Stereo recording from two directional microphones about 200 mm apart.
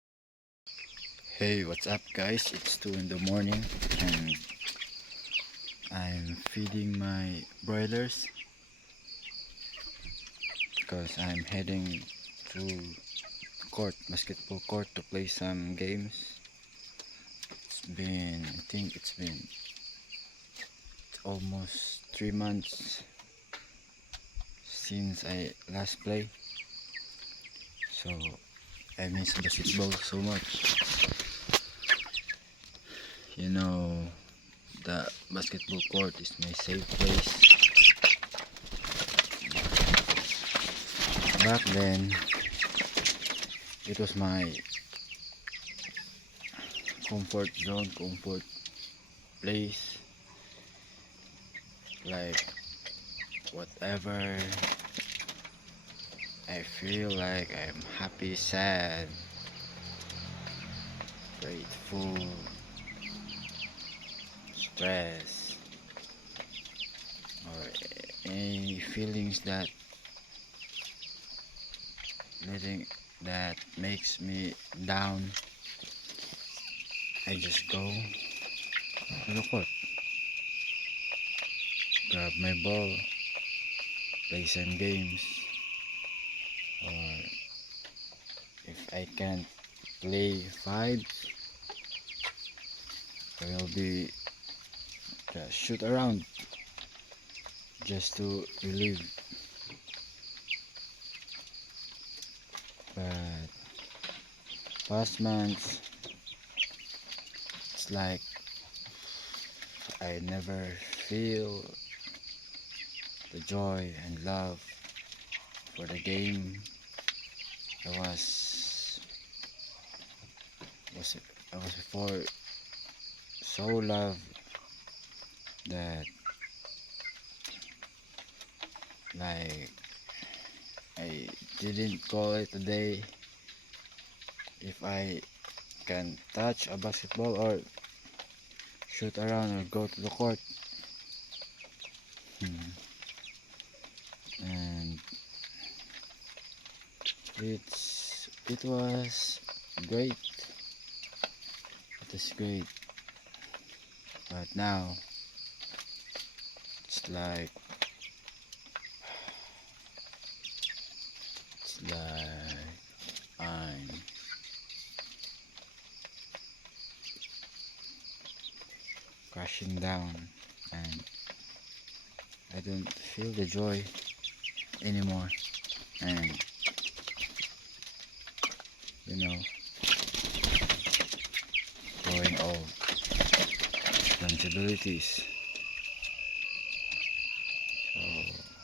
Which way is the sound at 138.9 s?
15° left (ahead or behind).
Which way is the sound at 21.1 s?
15° left (ahead or behind).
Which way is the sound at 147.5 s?
15° left (ahead or behind).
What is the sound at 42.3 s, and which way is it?
Chicken, 55° right (ahead or behind).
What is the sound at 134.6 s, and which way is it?
Speech, 15° left (ahead or behind).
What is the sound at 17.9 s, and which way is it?
Speech, 15° left (ahead or behind).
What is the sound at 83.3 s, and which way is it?
Cricket, 50° right (ahead or behind).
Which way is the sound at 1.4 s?
5° left (ahead or behind).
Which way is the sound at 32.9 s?
5° left (ahead or behind).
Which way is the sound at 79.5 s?
10° left (ahead or behind).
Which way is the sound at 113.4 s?
15° left (ahead or behind).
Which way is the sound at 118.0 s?
15° left (ahead or behind).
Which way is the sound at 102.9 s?
10° left (ahead or behind).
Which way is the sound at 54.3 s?
45° right (ahead or behind).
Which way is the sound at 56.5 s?
10° left (ahead or behind).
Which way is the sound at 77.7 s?
10° left (ahead or behind).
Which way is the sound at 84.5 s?
15° left (ahead or behind).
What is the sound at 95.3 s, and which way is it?
Speech, 15° left (ahead or behind).